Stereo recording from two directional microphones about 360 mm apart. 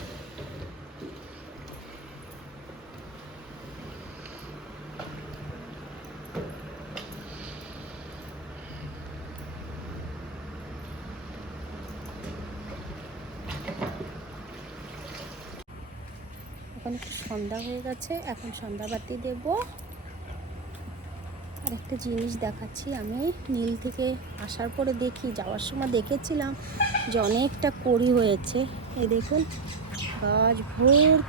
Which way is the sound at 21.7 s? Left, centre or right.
Centre.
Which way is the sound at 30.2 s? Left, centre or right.
Right.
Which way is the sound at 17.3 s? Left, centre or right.
Centre.